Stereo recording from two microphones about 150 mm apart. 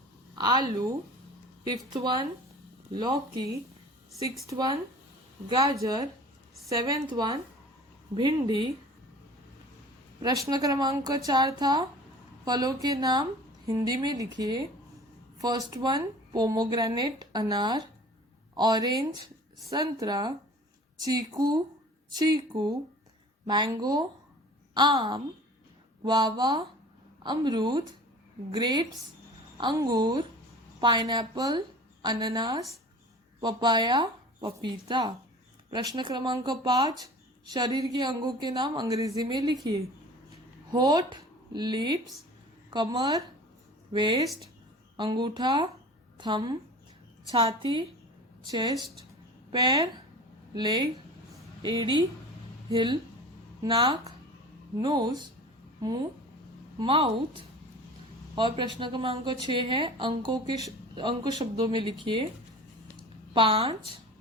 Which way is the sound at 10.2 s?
25° right (ahead or behind).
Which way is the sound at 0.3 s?
30° right (ahead or behind).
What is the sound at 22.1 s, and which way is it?
A woman's voice, 25° right (ahead or behind).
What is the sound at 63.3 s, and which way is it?
A woman's voice, 35° right (ahead or behind).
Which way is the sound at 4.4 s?
25° right (ahead or behind).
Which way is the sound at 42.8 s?
30° right (ahead or behind).